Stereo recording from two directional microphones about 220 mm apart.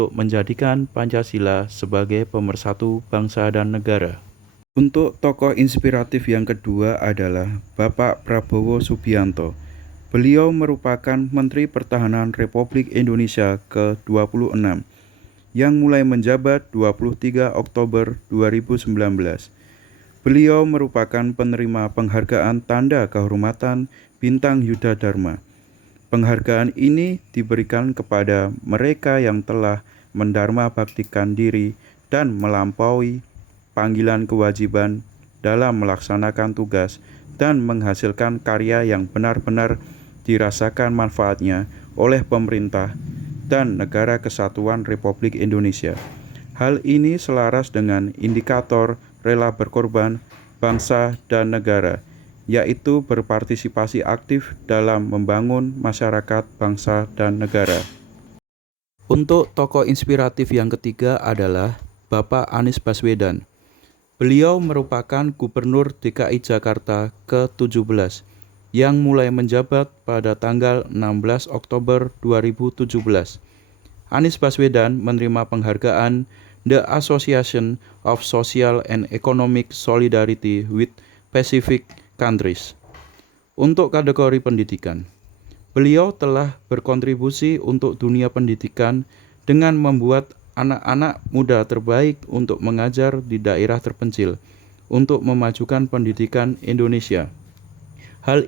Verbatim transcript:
untuk menjadikan Pancasila sebagai pemersatu bangsa dan negara. Untuk tokoh inspiratif yang kedua adalah Bapak Prabowo Subianto. Beliau merupakan Menteri Pertahanan Republik Indonesia ke dua puluh enam yang mulai menjabat dua puluh tiga Oktober dua ribu sembilan belas. Beliau merupakan penerima penghargaan Tanda Kehormatan Bintang Yudha Dharma. Penghargaan ini diberikan kepada mereka yang telah mendharma baktikan diri dan melampaui panggilan kewajiban dalam melaksanakan tugas dan menghasilkan karya yang benar-benar dirasakan manfaatnya oleh pemerintah dan Negara Kesatuan Republik Indonesia. Hal ini selaras dengan indikator rela berkorban bangsa dan negara, yaitu berpartisipasi aktif dalam membangun masyarakat, bangsa, dan negara. Untuk tokoh inspiratif yang ketiga adalah Bapak Anies Baswedan. Beliau merupakan Gubernur D K I Jakarta ke tujuh belas yang mulai menjabat pada tanggal enam belas Oktober dua ribu tujuh belas. Anies Baswedan menerima penghargaan The Association of Social and Economic Solidarity with Pacific Countries. Untuk kategori pendidikan, beliau telah berkontribusi untuk dunia pendidikan dengan membuat anak-anak muda terbaik untuk mengajar di daerah terpencil untuk memajukan pendidikan Indonesia. Hal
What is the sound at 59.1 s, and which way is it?
Speech, 45° right (ahead or behind).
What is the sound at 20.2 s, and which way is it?
Speech, 40° right (ahead or behind).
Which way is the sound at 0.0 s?
35° right (ahead or behind).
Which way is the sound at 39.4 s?
35° right (ahead or behind).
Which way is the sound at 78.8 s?
50° right (ahead or behind).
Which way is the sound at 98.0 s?
40° right (ahead or behind).